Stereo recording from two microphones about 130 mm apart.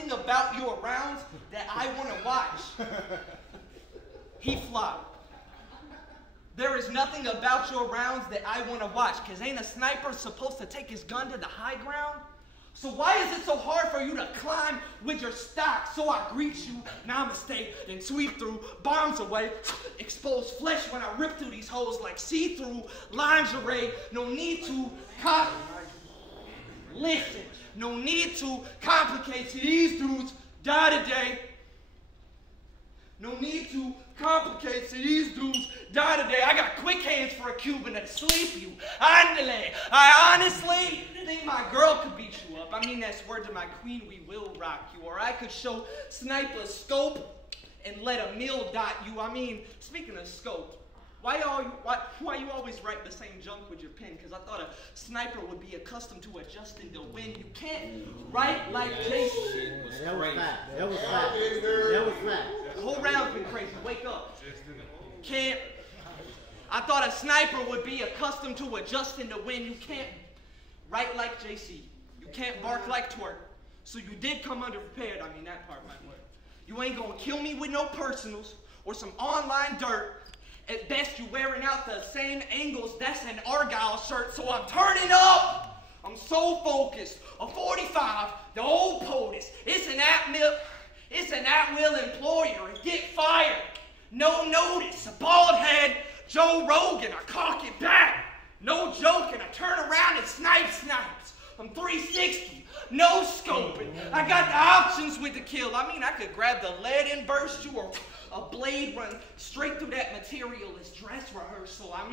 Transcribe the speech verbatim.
about you around that I want to watch. He flopped. There is nothing about your rounds that I want to watch, because ain't a sniper supposed to take his gun to the high ground? So why is it so hard for you to climb with your stock? So I greet you, namaste, then sweep through, bombs away, expose flesh when I rip through these holes like see-through lingerie. No need to cop. Listen, no need to complicate. See, these dudes die today. No need to complicate. See, these dudes die today. I got quick hands for a Cuban that'll sleep you. Andale. I honestly think my girl could beat you up. I mean, that's word to my queen, we will rock you. Or I could show sniper scope and let a meal dot you. I mean, speaking of scope, why all you, why, why you always write the same junk with your pen? Because I thought a sniper would be accustomed to adjusting the wind. You can't write like Jason. That was fact. That was fact. That was fact. The whole round's been crazy. Wake up. Can't. I thought a sniper would be accustomed to adjusting the wind. You can't write like J C. You can't bark like Twerk. So you did come underprepared. I mean, that part might work. You ain't gonna kill me with no personals or some online dirt. At best, you wearing out the same angles. That's an Argyle shirt, so I'm turning up. I'm so focused. A forty-five, the old POTUS. It's an at-will, it's an at-will employer. Get fired. No notice. A bald head, Joe Rogan. I cock it back. No joking. I turn around and snipe snipes. I'm three sixty. No scoping. I got the options with the kill. I mean, I could grab the lead and burst you, or a blade run straight through that materialist dress rehearsal. I mean,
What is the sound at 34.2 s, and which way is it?
A man's voice, 10° left (ahead or behind).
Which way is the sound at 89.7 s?
10° left (ahead or behind).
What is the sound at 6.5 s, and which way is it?
A man's voice, centre (ahead or behind).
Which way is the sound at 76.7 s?
10° left (ahead or behind).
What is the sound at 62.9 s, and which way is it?
A man's voice, 5° left (ahead or behind).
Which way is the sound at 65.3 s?
5° left (ahead or behind).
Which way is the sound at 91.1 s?
10° left (ahead or behind).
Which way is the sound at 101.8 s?
10° left (ahead or behind).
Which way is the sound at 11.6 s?
5° right (ahead or behind).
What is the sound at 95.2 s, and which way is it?
Speech, 5° left (ahead or behind).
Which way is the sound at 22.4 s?
5° left (ahead or behind).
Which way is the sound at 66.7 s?
5° left (ahead or behind).